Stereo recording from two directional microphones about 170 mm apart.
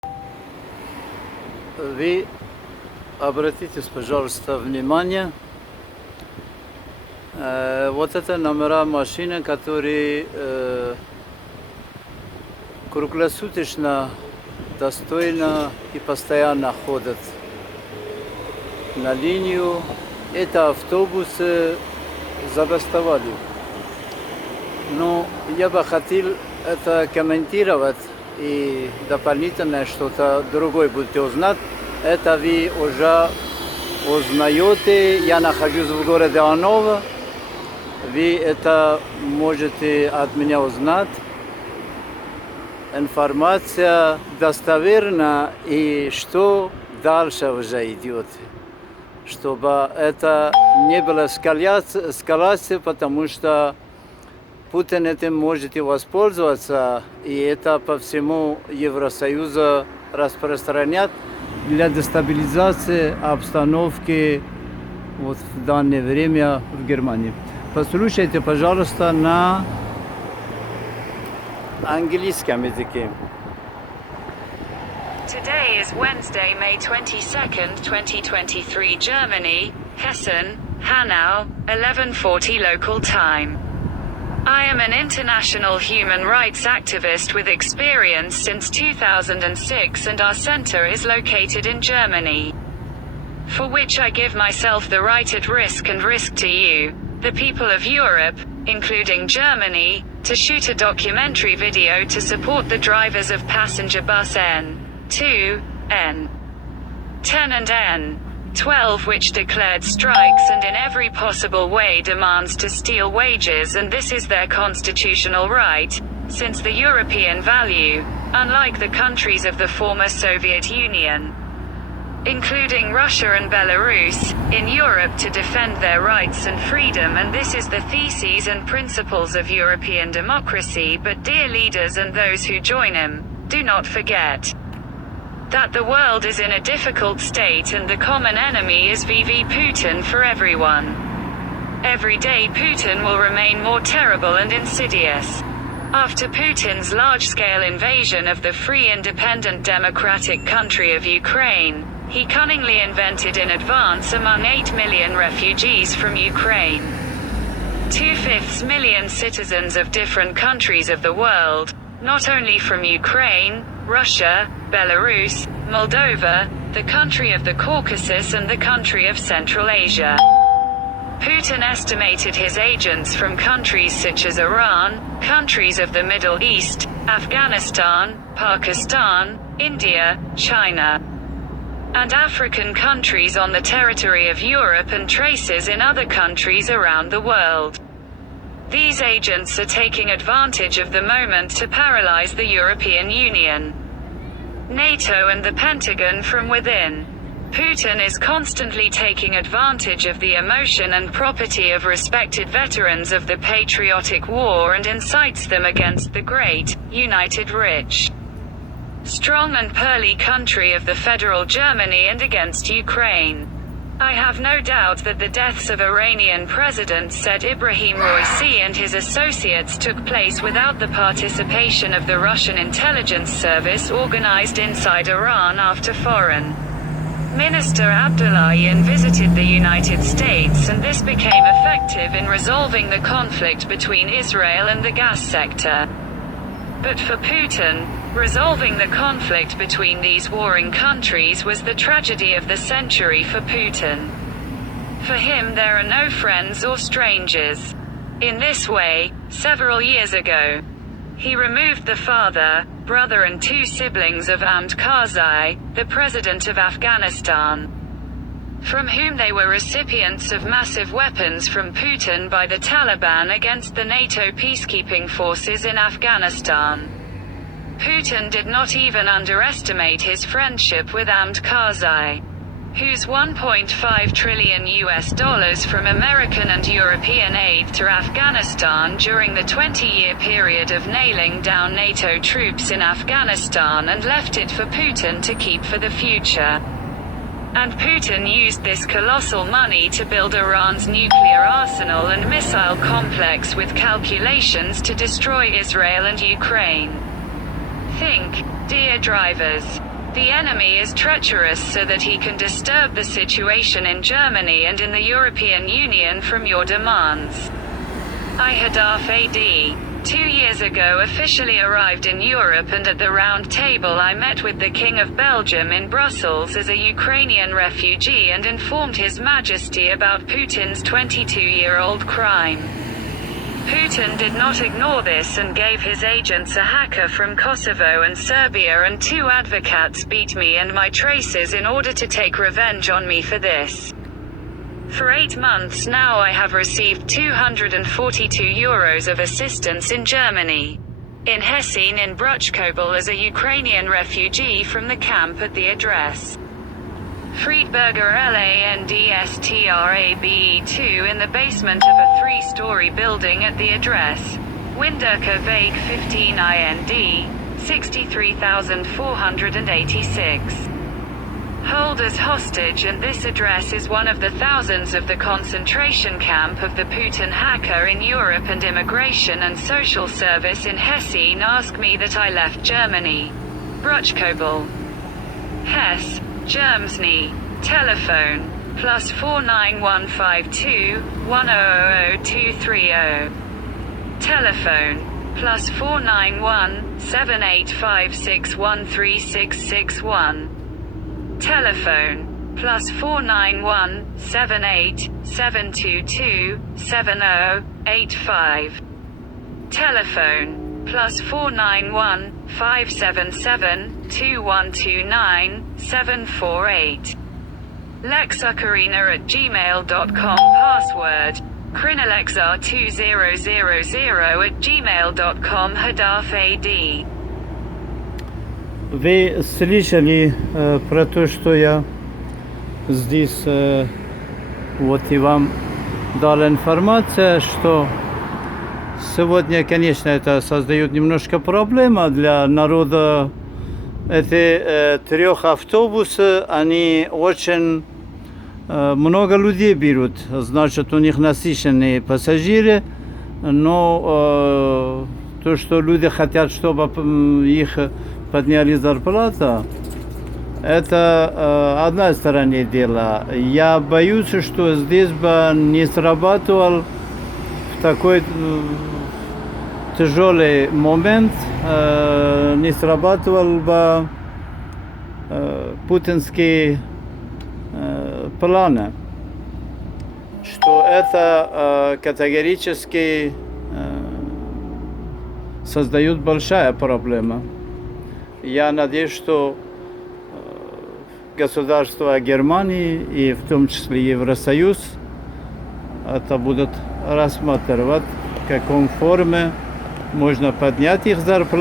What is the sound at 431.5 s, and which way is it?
Speech, 10° right (ahead or behind).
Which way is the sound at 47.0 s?
Centre (ahead or behind).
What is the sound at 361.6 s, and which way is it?
Speech, 15° right (ahead or behind).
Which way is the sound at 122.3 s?
50° right (ahead or behind).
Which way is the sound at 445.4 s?
10° right (ahead or behind).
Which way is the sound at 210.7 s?
35° right (ahead or behind).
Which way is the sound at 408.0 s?
15° right (ahead or behind).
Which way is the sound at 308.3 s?
25° right (ahead or behind).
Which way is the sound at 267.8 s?
20° right (ahead or behind).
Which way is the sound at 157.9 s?
35° right (ahead or behind).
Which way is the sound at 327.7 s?
30° right (ahead or behind).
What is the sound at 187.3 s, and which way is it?
Vehicle, 35° right (ahead or behind).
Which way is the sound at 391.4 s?
20° right (ahead or behind).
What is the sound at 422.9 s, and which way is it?
Speech, 30° right (ahead or behind).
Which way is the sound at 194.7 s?
35° right (ahead or behind).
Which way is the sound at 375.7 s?
20° right (ahead or behind).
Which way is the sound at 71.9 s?
Centre (ahead or behind).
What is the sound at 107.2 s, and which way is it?
Speech, 35° right (ahead or behind).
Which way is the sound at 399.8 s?
15° right (ahead or behind).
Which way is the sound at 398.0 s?
20° right (ahead or behind).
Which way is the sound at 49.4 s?
Centre (ahead or behind).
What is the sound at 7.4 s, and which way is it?
Speech, centre (ahead or behind).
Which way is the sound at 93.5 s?
30° right (ahead or behind).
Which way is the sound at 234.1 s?
20° right (ahead or behind).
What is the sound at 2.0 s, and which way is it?
Speech, 5° right (ahead or behind).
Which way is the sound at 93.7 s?
30° right (ahead or behind).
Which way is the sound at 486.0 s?
5° right (ahead or behind).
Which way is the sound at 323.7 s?
25° right (ahead or behind).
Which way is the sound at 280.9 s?
25° right (ahead or behind).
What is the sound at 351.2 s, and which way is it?
Speech, 15° right (ahead or behind).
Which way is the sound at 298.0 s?
20° right (ahead or behind).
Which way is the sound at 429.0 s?
5° right (ahead or behind).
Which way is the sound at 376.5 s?
20° right (ahead or behind).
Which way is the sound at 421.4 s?
15° right (ahead or behind).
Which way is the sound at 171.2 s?
35° right (ahead or behind).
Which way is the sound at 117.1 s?
35° right (ahead or behind).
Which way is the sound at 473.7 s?
Centre (ahead or behind).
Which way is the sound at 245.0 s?
25° right (ahead or behind).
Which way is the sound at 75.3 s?
15° right (ahead or behind).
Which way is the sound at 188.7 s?
35° right (ahead or behind).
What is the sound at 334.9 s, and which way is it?
Speech, 35° right (ahead or behind).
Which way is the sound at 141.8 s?
40° right (ahead or behind).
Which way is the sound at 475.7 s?
5° left (ahead or behind).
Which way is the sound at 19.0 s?
Centre (ahead or behind).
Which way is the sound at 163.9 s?
35° right (ahead or behind).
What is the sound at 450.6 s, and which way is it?
Speech, 5° right (ahead or behind).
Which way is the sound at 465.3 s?
10° right (ahead or behind).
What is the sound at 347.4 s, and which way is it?
Speech, 20° right (ahead or behind).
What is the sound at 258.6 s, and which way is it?
Speech, 20° right (ahead or behind).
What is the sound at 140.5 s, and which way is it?
Speech, 35° right (ahead or behind).